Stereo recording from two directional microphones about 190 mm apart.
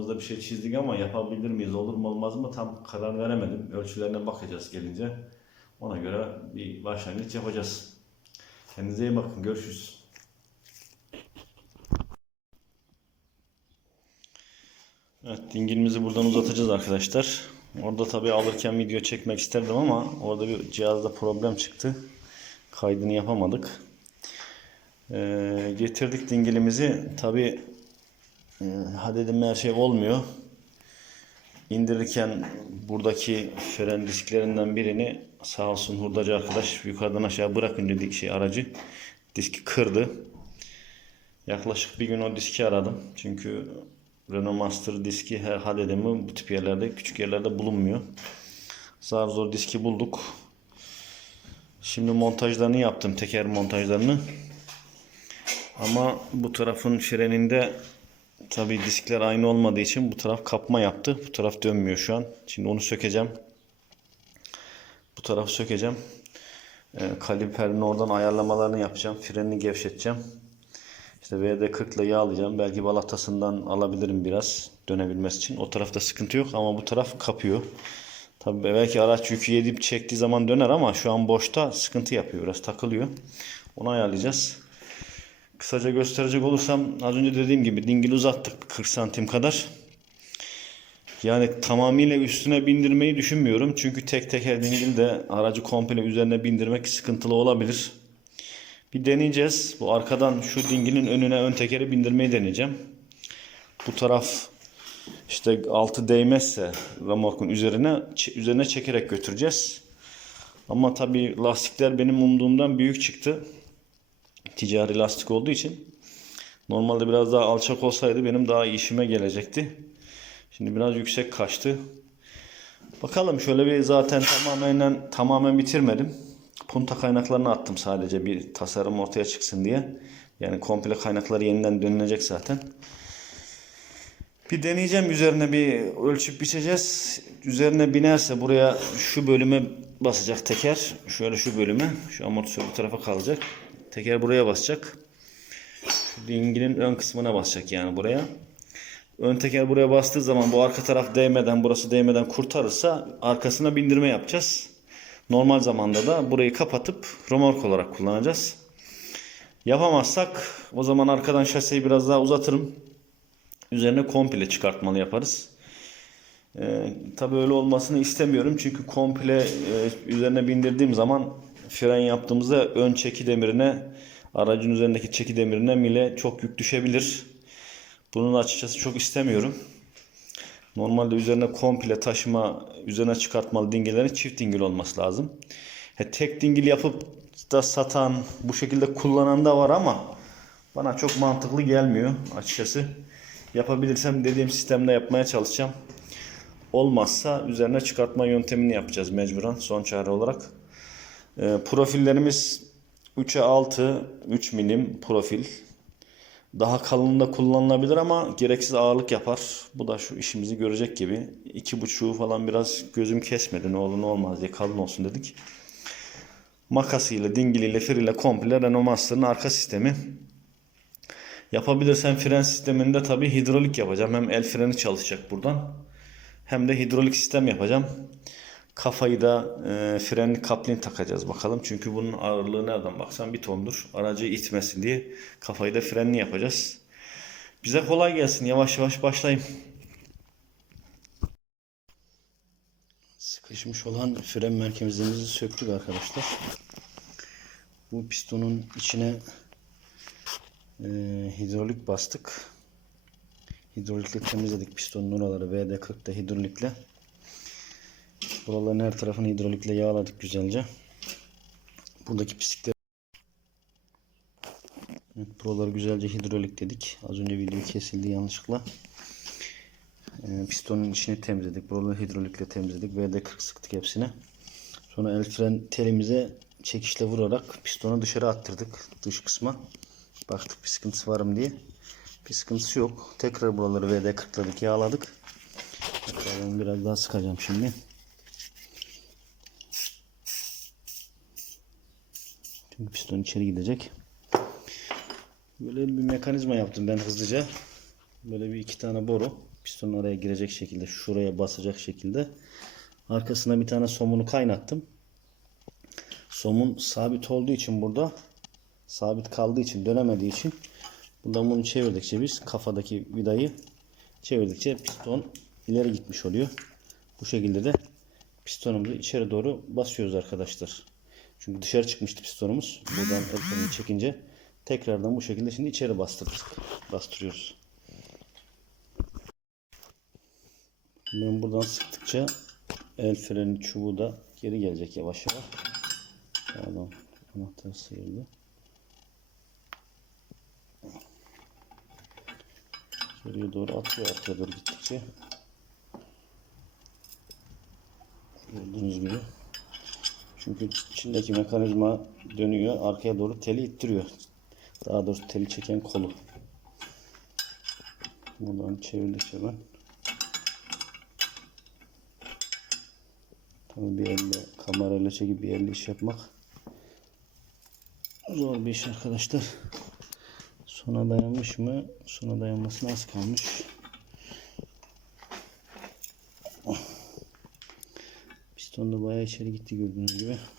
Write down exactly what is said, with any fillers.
Bir şey çizdik ama yapabilir miyiz, olur mu olmaz mı tam karar veremedim. Ölçülerine bakacağız gelince. Ona göre bir başlangıç yapacağız. Kendinize iyi bakın. Görüşürüz. Evet, dingilimizi buradan uzatacağız arkadaşlar. Orada tabii alırken video çekmek isterdim ama orada bir cihazda problem çıktı. Kaydını yapamadık. Ee, getirdik dingilimizi. Tabii e, ha dedim her şey olmuyor. İndirirken buradaki fren disklerinden birini sağ olsun hurdacı arkadaş yukarıdan aşağı bırakınca şey aracı diski kırdı. Yaklaşık bir gün o diski aradım. Çünkü Renault Master diski her ha dedim bu tip yerlerde, küçük yerlerde bulunmuyor. Zar zor diski bulduk. Şimdi montajlarını yaptım, teker montajlarını. Ama bu tarafın freninde tabi diskler aynı olmadığı için bu taraf kapma yaptı. Bu taraf dönmüyor şu an. Şimdi onu sökeceğim. Bu tarafı sökeceğim. E, kaliperin oradan ayarlamalarını yapacağım. Frenini gevşeteceğim. İşte V D kırk ile yağlayacağım. Belki balatasından alabilirim biraz dönebilmesi için. O tarafta sıkıntı yok ama bu taraf kapıyor. Tabii belki araç yükü yedip çektiği zaman döner ama şu an boşta sıkıntı yapıyor. Biraz takılıyor. Onu ayarlayacağız. Kısaca gösterecek olursam az önce dediğim gibi dingili uzattık kırk santim kadar. Yani tamamıyla üstüne bindirmeyi düşünmüyorum. Çünkü tek teker dingil de aracı komple üzerine bindirmek sıkıntılı olabilir. Bir deneyeceğiz. Bu arkadan şu dingilin önüne ön tekeri bindirmeyi deneyeceğim. Bu taraf işte altı değmezse remorkun üzerine üzerine çekerek götüreceğiz. Ama tabii lastikler benim umduğumdan büyük çıktı. Ticari lastik olduğu için. Normalde biraz daha alçak olsaydı benim daha iyi işime gelecekti. Şimdi biraz yüksek kaçtı. Bakalım şöyle bir zaten tamamen tamamen bitirmedim. Punta kaynaklarını attım sadece bir tasarım ortaya çıksın diye. Yani komple kaynakları yeniden dönülecek zaten. Bir deneyeceğim, üzerine bir ölçüp biçeceğiz. Üzerine binerse buraya şu bölüme basacak teker. Şöyle şu bölüme. Şu amortisör bu tarafa kalacak. Teker buraya basacak. Şu dingilin ön kısmına basacak yani buraya. Ön teker buraya bastığı zaman bu arka taraf değmeden, burası değmeden kurtarırsa arkasına bindirme yapacağız. Normal zamanda da burayı kapatıp remork olarak kullanacağız. Yapamazsak o zaman arkadan şaseyi biraz daha uzatırım. Üzerine komple çıkartmalı yaparız. Ee, tabii öyle olmasını istemiyorum. Çünkü komple e, üzerine bindirdiğim zaman fren yaptığımızda ön çeki demirine, aracın üzerindeki çeki demirine bile çok yük düşebilir. Bunu açıkçası çok istemiyorum. Normalde üzerine komple taşıma, üzerine çıkartmalı dingillerin çift dingil olması lazım. He, tek dingil yapıp da satan, bu şekilde kullanan da var ama bana çok mantıklı gelmiyor açıkçası. Yapabilirsem dediğim sistemde yapmaya çalışacağım. Olmazsa üzerine çıkartma yöntemini yapacağız mecburen son çare olarak. E, profillerimiz üçe altı, üç milim profil. Daha kalınında kullanılabilir ama gereksiz ağırlık yapar. Bu da şu işimizi görecek gibi. iki buçuğu falan biraz gözüm kesmedi. Ne olur ne olmaz diye kalın olsun dedik. Makasıyla, dingiliyle, firiyle komple Renault Master'ın arka sistemi. Yapabilirsem fren sisteminde tabi hidrolik yapacağım. Hem el freni çalışacak buradan. Hem de hidrolik sistem yapacağım. Kafayı da e, frenli kaplin takacağız bakalım. Çünkü bunun ağırlığı nereden baksan bir tondur. Aracı itmesin diye kafayı da frenli yapacağız. Bize kolay gelsin. Yavaş yavaş başlayayım. Sıkışmış olan fren merkezimizi söktük arkadaşlar. Bu pistonun içine e, hidrolik bastık. Hidrolikle temizledik pistonun oraları. V D kırk'ta hidrolikle. Buraların her tarafını hidrolikle yağladık güzelce. Buradaki pislikleri evet, buraları güzelce hidrolik dedik. Az önce video kesildi yanlışlıkla. E, pistonun içini temizledik. Buraları hidrolikle temizledik. V D kırk sıktık hepsine. Sonra el fren telimize çekişle vurarak pistonu dışarı attırdık. Dış kısma. Baktık bir sıkıntısı var mı diye. Bir sıkıntısı yok. Tekrar buraları V D kırkladık, yağladık. Ben biraz daha sıkacağım şimdi. Çünkü piston içeri gidecek. Böyle bir mekanizma yaptım ben hızlıca. Böyle bir iki tane boru. Pistonun oraya girecek şekilde, şuraya basacak şekilde. Arkasına bir tane somunu kaynattım. Somun sabit olduğu için burada, sabit kaldığı için, dönemediği için buradan bunu çevirdikçe biz kafadaki vidayı çevirdikçe piston ileri gitmiş oluyor. Bu şekilde de pistonumuzu içeri doğru basıyoruz arkadaşlar. Çünkü dışarı çıkmıştı pistonumuz. Buradan el frenini çekince tekrardan bu şekilde şimdi içeri bastırdık. Bastırıyoruz. Ben buradan sıktıkça el freni çubuğu da geri gelecek yavaş yavaş. Pardon, anahtar sıyırdı. Geriye doğru atıyor, arkaya doğru gittikçe. Gördüğünüz gibi. Çünkü içindeki mekanizma dönüyor, arkaya doğru teli ittiriyor. Daha doğrusu teli çeken kolu. Buradan çevirdikçe ben. Tabii bir elle kamerayla çekip bir elle iş yapmak zor bir iş arkadaşlar. Sona dayanmış mı? Sona dayanmasına az kalmış. Piston da bayağı içeri gitti gördüğünüz gibi.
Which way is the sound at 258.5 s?
30° right (ahead or behind).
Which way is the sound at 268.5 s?
30° right (ahead or behind).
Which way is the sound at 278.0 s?
20° right (ahead or behind).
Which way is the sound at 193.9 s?
15° right (ahead or behind).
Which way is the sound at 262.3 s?
15° right (ahead or behind).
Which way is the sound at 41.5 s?
15° right (ahead or behind).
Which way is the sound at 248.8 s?
10° right (ahead or behind).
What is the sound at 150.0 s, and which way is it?
A man's voice, 40° right (ahead or behind).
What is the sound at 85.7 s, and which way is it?
Speech, 10° right (ahead or behind).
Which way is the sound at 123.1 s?
5° right (ahead or behind).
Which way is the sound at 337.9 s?
5° right (ahead or behind).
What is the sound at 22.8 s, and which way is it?
Speech, 10° right (ahead or behind).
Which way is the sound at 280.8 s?
60° right (ahead or behind).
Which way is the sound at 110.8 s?
5° right (ahead or behind).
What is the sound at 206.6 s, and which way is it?
A man's voice, 20° right (ahead or behind).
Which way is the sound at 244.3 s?
20° right (ahead or behind).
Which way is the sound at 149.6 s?
30° right (ahead or behind).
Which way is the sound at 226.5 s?
5° right (ahead or behind).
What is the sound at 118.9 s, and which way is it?
Speech, 10° right (ahead or behind).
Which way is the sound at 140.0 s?
15° right (ahead or behind).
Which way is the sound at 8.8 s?
15° left (ahead or behind).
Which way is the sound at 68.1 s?
5° right (ahead or behind).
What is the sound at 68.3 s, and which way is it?
Speech, 35° right (ahead or behind).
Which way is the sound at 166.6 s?
5° right (ahead or behind).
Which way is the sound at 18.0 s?
5° right (ahead or behind).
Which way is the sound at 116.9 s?
5° right (ahead or behind).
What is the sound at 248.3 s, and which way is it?
Speech, 30° right (ahead or behind).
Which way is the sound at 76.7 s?
Centre (ahead or behind).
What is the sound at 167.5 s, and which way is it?
A man's voice, 15° right (ahead or behind).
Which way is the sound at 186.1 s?
10° right (ahead or behind).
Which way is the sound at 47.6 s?
10° right (ahead or behind).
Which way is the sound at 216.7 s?
Centre (ahead or behind).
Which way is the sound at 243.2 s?
15° right (ahead or behind).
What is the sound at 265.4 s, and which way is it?
Speech, 35° right (ahead or behind).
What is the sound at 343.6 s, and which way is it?
Cutlery, centre (ahead or behind).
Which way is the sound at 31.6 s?
5° left (ahead or behind).